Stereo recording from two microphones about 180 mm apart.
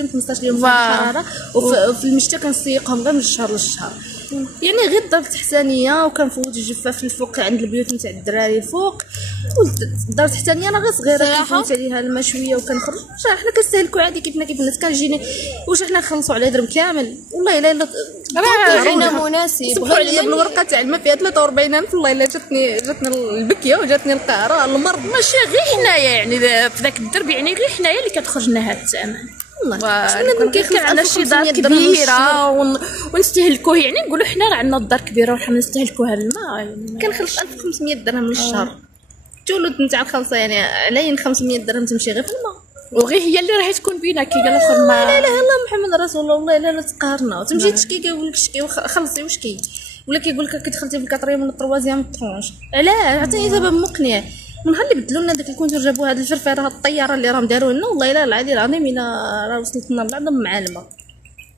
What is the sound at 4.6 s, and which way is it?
A woman's voice, 15° right (ahead or behind).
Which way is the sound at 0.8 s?
20° right (ahead or behind).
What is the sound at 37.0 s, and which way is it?
A woman's voice, 10° right (ahead or behind).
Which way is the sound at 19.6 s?
20° right (ahead or behind).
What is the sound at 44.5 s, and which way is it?
A woman's voice, 15° right (ahead or behind).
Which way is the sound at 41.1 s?
10° right (ahead or behind).